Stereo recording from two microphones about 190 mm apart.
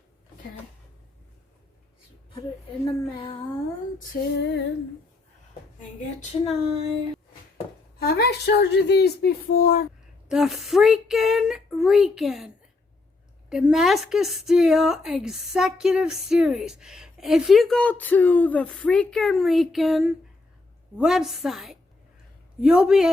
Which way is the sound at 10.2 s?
Centre (ahead or behind).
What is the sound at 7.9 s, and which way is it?
Speech, 55° left (ahead or behind).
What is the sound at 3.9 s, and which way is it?
Speech, 55° left (ahead or behind).